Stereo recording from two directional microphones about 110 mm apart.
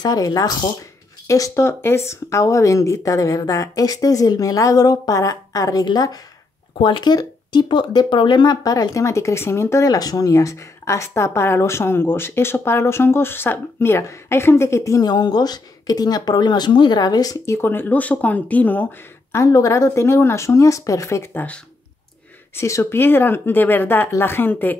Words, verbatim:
el ajo. Esto es agua bendita, de verdad. Este es el milagro para arreglar cualquier tipo de problema para el tema de crecimiento de las uñas, hasta para los hongos. Eso para los hongos, mira, hay gente que tiene hongos, que tiene problemas muy graves y con el uso continuo han logrado tener unas uñas perfectas. Si supieran de verdad la gente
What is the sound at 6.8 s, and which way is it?
Speech, 45° left (ahead or behind).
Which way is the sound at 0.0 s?
35° left (ahead or behind).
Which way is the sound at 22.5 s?
25° left (ahead or behind).